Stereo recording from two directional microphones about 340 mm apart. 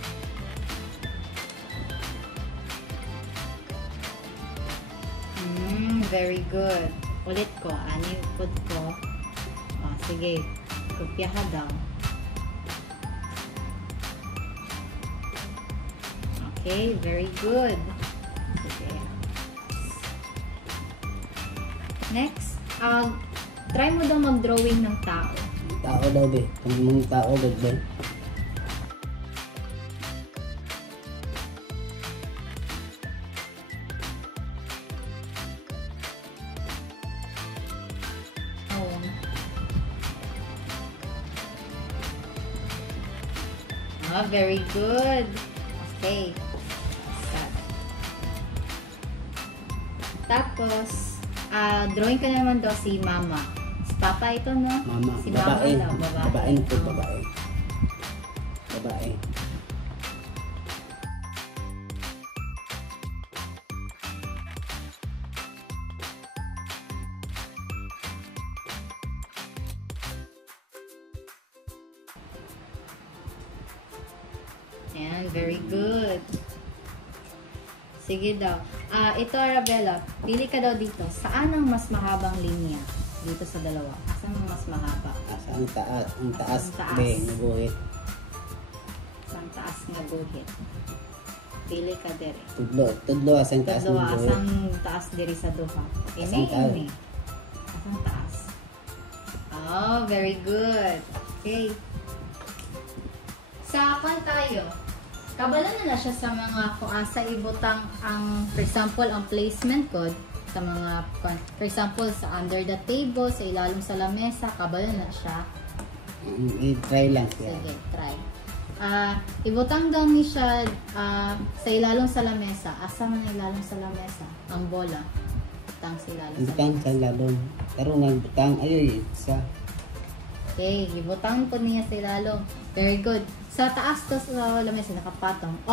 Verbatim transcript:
Mm, very good. Ulit ko. Ano yung ikot ko? Oh, sige. Kopya ka daw. Okay, very good. Sige. Next, um, try mo daw mag-drawing ng tao. Tao daw, be. Kung mong tao, be. Oh, very good. Okay. Tapos, uh, drawing ka naman daw si Mama. Si Papa ito, no? Mama. Si babae. Mama daw, babae. Babae na po, babae. Babae. Ayan, very good. Sige daw. Ah, ito, Arabella. Pili ka daw dito. Saan ang mas mahabang linya? Dito sa dalawa. Saan ang mas mahaba? Saan taas? Ang taas. Ang taas. Be, naguhit. Saan taas naguhit? Pili ka dere. Tudlo. Tudlo. Asang taas naguhit. Tudlo. Asang taas diri sa duha. Ini, ini. Asang taas. Oh, very good. Okay. Sa akin tayo. Kabala na na siya sa mga kung asa ibutang ang, for example, ang placement code sa mga, for example, sa under the table, sa ilalim sa lamesa, kabala na siya. I-try lang siya. Sige, try. Uh, ibutang daw ni siya uh, sa ilalim sa lamesa. Asa man ilalim sa lamesa? Ang bola. Butang sa ilalim sa butang lamesa. Butang sa lalong. Pero nagbutang, ayoy, isa. Okay, ibutang po niya sa ilalim. Very good. Sa taas to sa lamesa, nakapatong.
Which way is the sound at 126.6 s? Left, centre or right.
Centre.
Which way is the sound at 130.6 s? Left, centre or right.
Centre.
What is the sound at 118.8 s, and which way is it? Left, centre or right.
A woman's voice, centre.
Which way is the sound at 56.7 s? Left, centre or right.
Centre.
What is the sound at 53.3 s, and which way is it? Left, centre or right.
Music, centre.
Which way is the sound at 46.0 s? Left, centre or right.
Centre.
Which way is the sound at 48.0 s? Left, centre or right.
Centre.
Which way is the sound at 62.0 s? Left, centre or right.
Centre.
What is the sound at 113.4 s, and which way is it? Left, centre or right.
A woman's voice, centre.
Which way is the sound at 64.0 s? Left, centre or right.
Centre.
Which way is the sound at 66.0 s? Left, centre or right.
Centre.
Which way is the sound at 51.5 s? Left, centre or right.
Centre.